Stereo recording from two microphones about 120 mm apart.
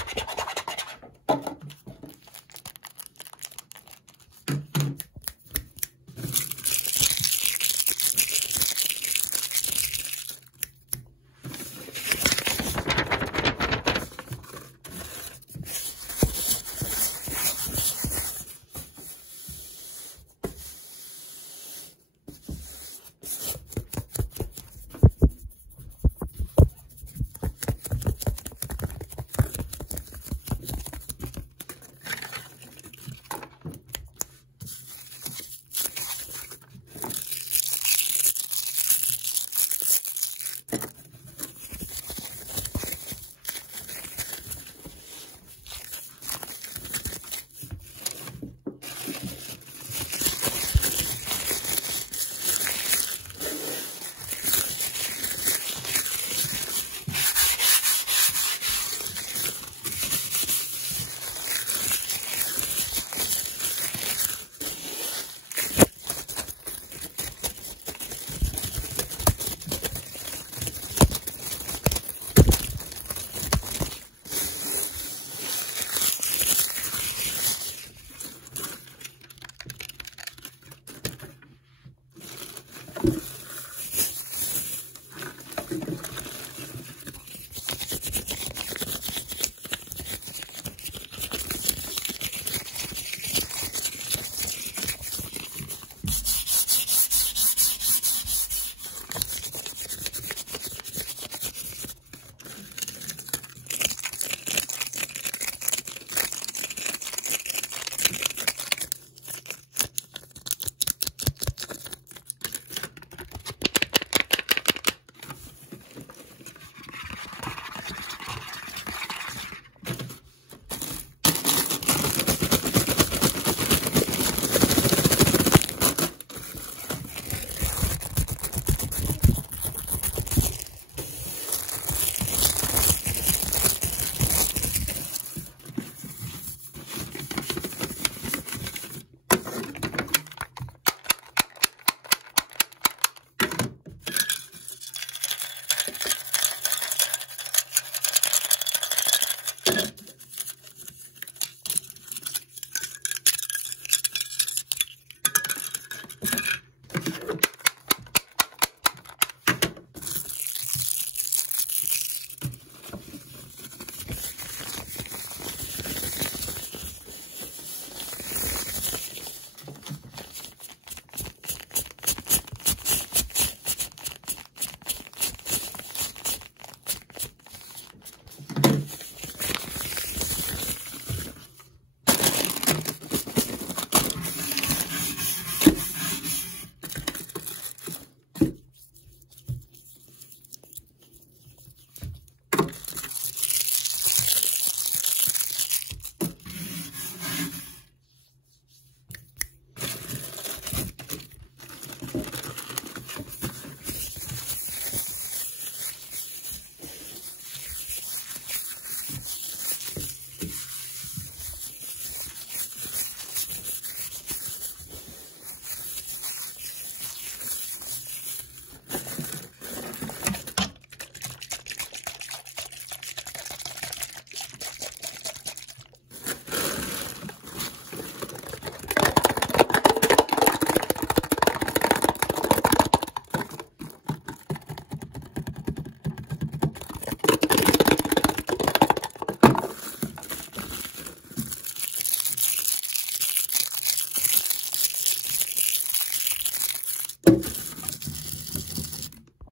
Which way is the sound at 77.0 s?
70° left (ahead or behind).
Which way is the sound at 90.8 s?
70° left (ahead or behind).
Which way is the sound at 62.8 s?
30° left (ahead or behind).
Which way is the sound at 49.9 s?
65° left (ahead or behind).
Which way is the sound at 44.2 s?
45° left (ahead or behind).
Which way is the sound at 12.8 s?
25° left (ahead or behind).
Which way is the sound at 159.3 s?
65° left (ahead or behind).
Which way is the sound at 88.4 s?
25° left (ahead or behind).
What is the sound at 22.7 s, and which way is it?
Spray, 25° left (ahead or behind).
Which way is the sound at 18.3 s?
55° left (ahead or behind).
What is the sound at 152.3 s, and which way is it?
Toothbrush, 55° left (ahead or behind).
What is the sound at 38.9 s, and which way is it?
Crumpling, 50° left (ahead or behind).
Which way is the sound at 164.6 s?
25° left (ahead or behind).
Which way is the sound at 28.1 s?
55° left (ahead or behind).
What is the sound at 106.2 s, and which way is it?
Crumpling, 25° left (ahead or behind).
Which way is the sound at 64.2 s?
50° left (ahead or behind).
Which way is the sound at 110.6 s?
45° left (ahead or behind).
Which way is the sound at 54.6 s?
50° left (ahead or behind).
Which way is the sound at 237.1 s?
65° left (ahead or behind).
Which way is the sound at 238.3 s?
55° left (ahead or behind).